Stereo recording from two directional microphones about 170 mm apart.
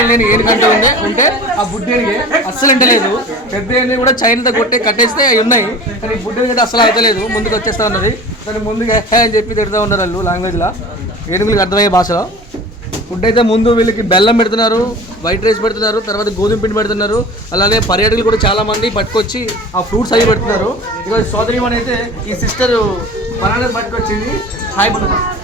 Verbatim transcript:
నేను ఏనుగంట ఉండే ఉంటే ఆ బుడ్డేనిగే అస్సలు ఎంటలేదు. పెద్ద ఏనుగు కూడా చైన్తో కొట్టి కట్టేస్తే అవి ఉన్నాయి, కానీ బుడ్డేనిగంటే అస్సలు అవుతలేదు. ముందుకు వచ్చేస్తా ఉన్నది, దాన్ని ముందుగా అని చెప్పి తిడుతూ ఉన్నారు వాళ్ళు లాంగ్వేజ్లో, ఏనుగులకు అర్థమయ్యే భాషలో. ఫుడ్ అయితే ముందు వీళ్ళకి బెల్లం పెడుతున్నారు, వైట్ రైస్ పెడుతున్నారు, తర్వాత గోధుమ పిండి పెడుతున్నారు. అలానే పర్యాటకులు కూడా చాలా మంది పట్టుకొచ్చి ఆ ఫ్రూట్స్ అవి పెడుతున్నారు. ఇక సోదరి అని అయితే ఈ సిస్టర్ బనానా పట్టుకొచ్చింది. Hi banana.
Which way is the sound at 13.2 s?
30° left (ahead or behind).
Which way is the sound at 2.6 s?
55° left (ahead or behind).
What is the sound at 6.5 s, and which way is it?
Speech, 25° left (ahead or behind).